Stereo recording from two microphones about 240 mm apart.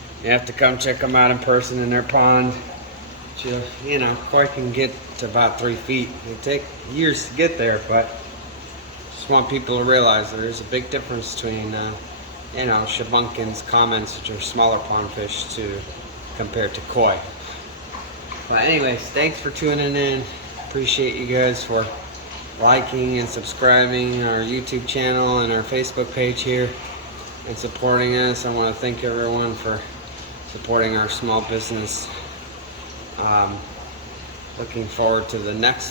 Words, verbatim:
You have to come check them out in person in their pond. You know, koi can get to about three feet. They take years to get there, but just want people to realize there is a big difference between, uh, you know, shabbunkins, commons, which are smaller pond fish, to compared to koi. But anyways, thanks for tuning in. Appreciate you guys for liking and subscribing our YouTube channel and our Facebook page here and supporting us. I want to thank everyone for supporting our small business. Um, looking forward to the next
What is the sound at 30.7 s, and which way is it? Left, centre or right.
Speech, right.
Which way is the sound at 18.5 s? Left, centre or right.
Right.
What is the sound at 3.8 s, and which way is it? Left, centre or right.
Speech, right.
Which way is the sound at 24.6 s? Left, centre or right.
Right.